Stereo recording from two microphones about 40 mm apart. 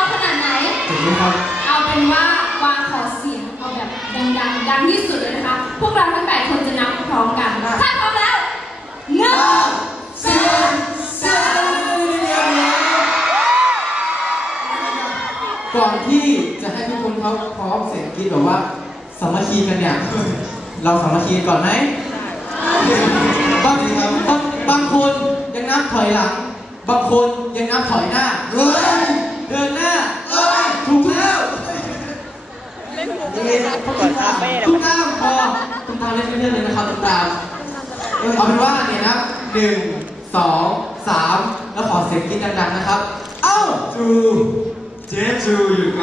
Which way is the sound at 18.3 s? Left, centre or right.
Left.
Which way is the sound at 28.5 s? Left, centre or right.
Left.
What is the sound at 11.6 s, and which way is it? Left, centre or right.
Music, left.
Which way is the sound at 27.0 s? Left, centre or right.
Left.